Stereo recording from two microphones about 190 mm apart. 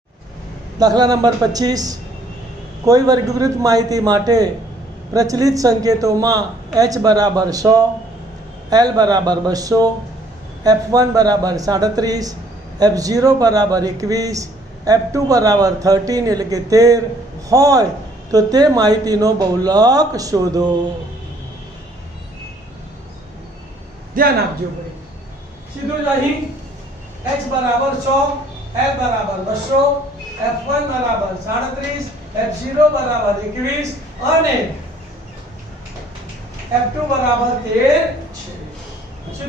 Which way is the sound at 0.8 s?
20° right (ahead or behind).